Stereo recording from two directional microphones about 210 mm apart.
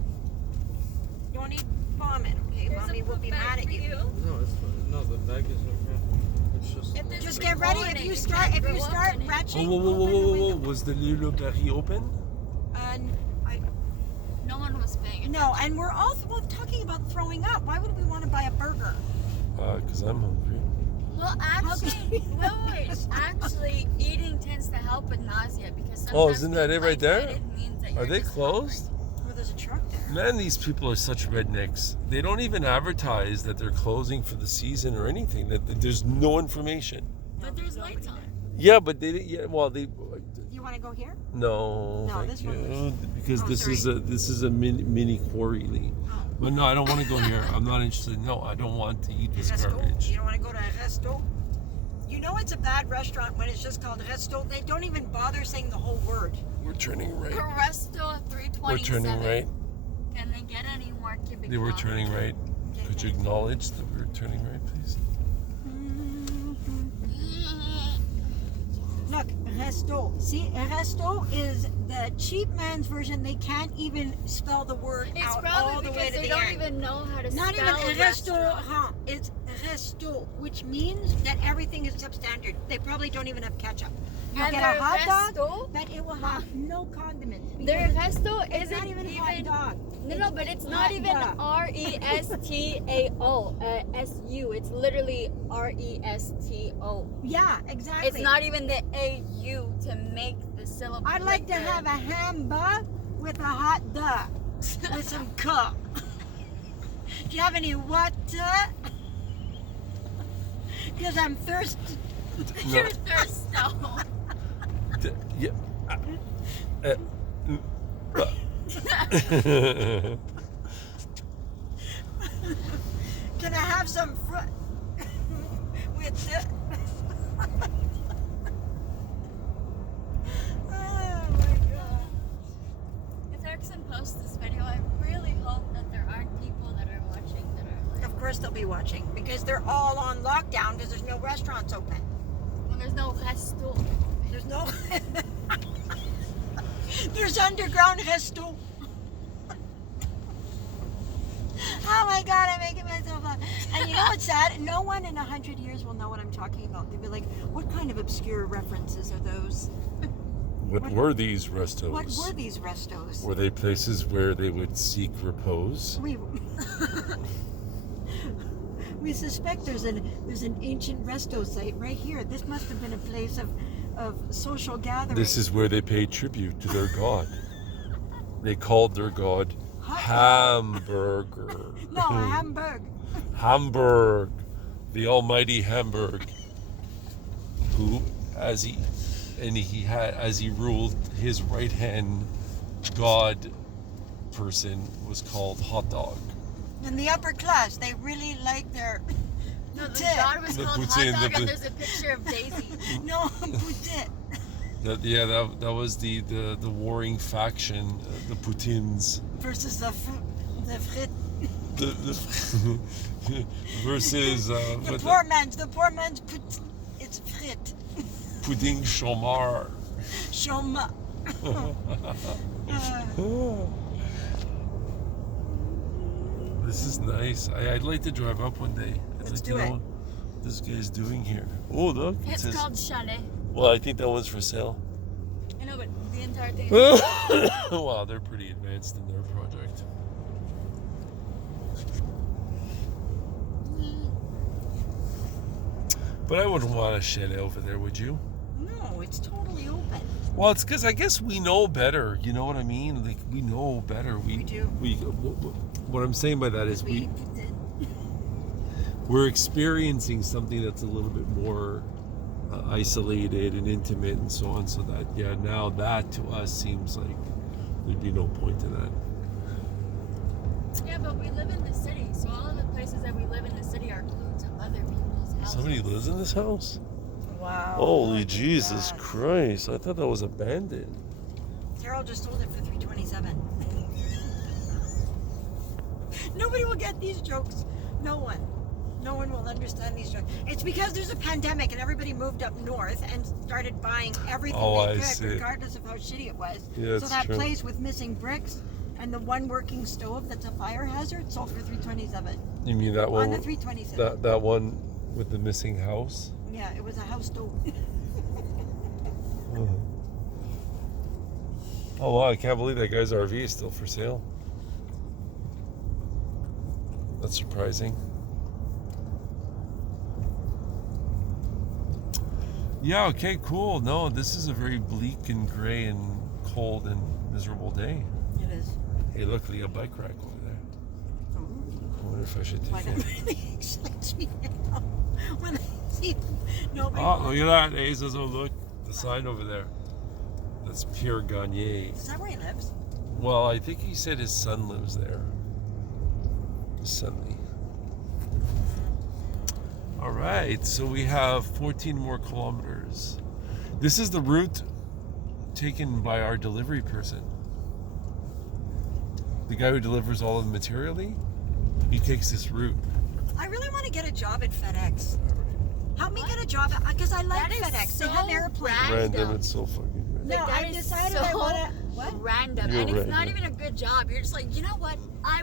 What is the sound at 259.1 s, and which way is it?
Speech, 10° left (ahead or behind).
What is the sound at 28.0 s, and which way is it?
Speech, 10° left (ahead or behind).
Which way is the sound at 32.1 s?
10° left (ahead or behind).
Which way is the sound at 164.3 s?
15° left (ahead or behind).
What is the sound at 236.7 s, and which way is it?
Speech, 10° left (ahead or behind).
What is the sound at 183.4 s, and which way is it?
Speech, 10° left (ahead or behind).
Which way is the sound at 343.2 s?
20° left (ahead or behind).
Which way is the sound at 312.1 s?
5° left (ahead or behind).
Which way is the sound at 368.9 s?
15° left (ahead or behind).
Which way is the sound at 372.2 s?
45° left (ahead or behind).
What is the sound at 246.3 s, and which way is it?
Speech, 20° left (ahead or behind).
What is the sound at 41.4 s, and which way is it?
Speech, 10° left (ahead or behind).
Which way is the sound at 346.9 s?
25° left (ahead or behind).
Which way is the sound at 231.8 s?
10° left (ahead or behind).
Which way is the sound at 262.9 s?
5° left (ahead or behind).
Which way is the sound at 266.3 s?
20° left (ahead or behind).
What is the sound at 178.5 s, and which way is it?
Speech, 10° left (ahead or behind).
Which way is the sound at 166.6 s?
50° left (ahead or behind).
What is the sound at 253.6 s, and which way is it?
Speech, 10° left (ahead or behind).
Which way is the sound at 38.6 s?
35° left (ahead or behind).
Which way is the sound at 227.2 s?
15° left (ahead or behind).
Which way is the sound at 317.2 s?
10° left (ahead or behind).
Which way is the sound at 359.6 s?
20° left (ahead or behind).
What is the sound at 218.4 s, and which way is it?
Speech, centre (ahead or behind).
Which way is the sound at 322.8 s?
10° left (ahead or behind).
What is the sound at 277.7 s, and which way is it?
Speech, 25° left (ahead or behind).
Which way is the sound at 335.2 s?
60° left (ahead or behind).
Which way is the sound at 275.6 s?
30° left (ahead or behind).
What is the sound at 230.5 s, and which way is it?
Speech, 25° left (ahead or behind).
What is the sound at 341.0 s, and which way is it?
Speech, 20° left (ahead or behind).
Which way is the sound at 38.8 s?
10° left (ahead or behind).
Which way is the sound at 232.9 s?
25° left (ahead or behind).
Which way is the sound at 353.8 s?
15° left (ahead or behind).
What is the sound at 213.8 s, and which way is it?
Speech, centre (ahead or behind).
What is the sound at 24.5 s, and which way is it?
Vehicle, 45° left (ahead or behind).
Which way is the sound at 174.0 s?
5° left (ahead or behind).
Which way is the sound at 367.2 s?
50° left (ahead or behind).